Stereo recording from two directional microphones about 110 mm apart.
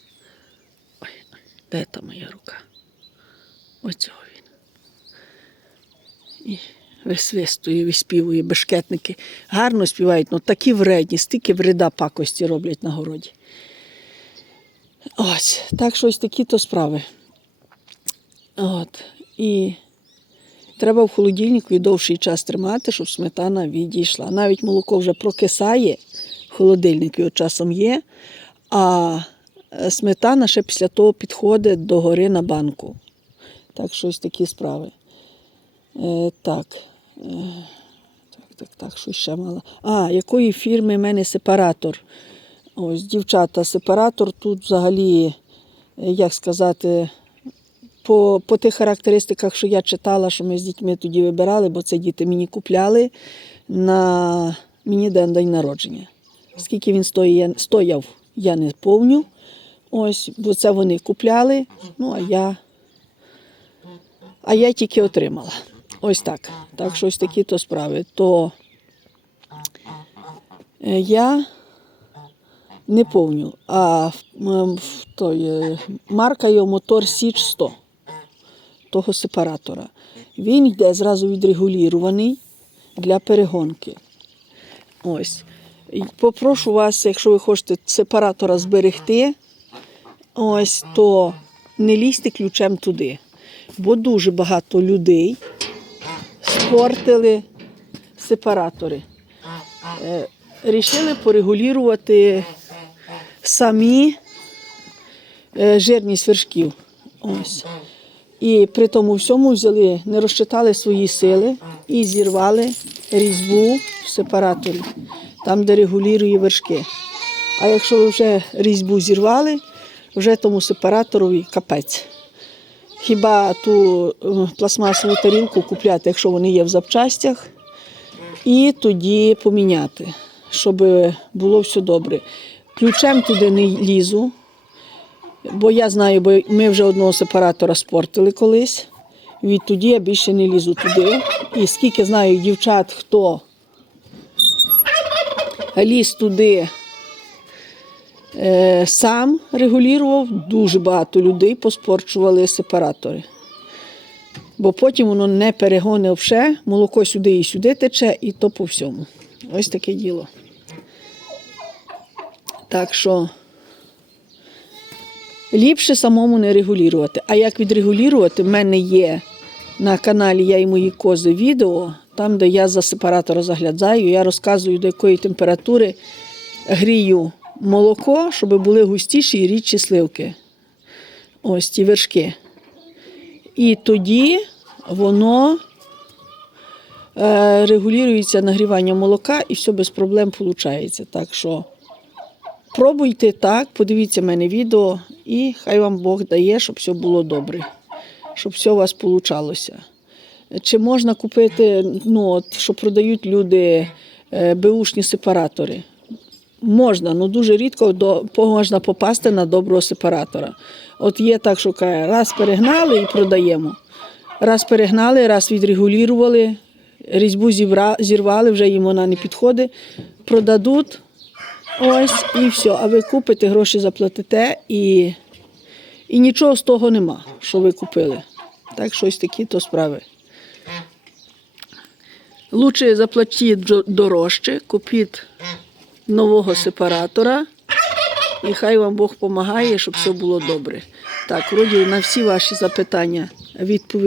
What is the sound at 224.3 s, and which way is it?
Speech, 40° left (ahead or behind).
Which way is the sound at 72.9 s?
45° left (ahead or behind).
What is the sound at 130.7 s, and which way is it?
Speech, 40° left (ahead or behind).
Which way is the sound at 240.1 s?
10° right (ahead or behind).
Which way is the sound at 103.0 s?
20° left (ahead or behind).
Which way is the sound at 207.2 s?
70° left (ahead or behind).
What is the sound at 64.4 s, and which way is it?
Speech, 35° left (ahead or behind).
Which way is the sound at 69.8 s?
75° left (ahead or behind).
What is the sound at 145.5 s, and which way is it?
Speech, 45° left (ahead or behind).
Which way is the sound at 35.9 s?
55° left (ahead or behind).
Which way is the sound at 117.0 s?
60° left (ahead or behind).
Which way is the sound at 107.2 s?
55° left (ahead or behind).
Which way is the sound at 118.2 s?
35° left (ahead or behind).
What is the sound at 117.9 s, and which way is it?
Speech, 50° left (ahead or behind).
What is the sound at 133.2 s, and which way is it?
A man's voice, 40° left (ahead or behind).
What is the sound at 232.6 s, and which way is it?
Speech, 10° left (ahead or behind).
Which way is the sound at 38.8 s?
85° left.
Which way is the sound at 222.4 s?
50° left (ahead or behind).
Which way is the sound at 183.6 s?
50° left (ahead or behind).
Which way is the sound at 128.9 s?
55° left (ahead or behind).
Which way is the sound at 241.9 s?
25° left (ahead or behind).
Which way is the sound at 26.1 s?
35° left (ahead or behind).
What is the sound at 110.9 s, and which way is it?
Speech, 45° left (ahead or behind).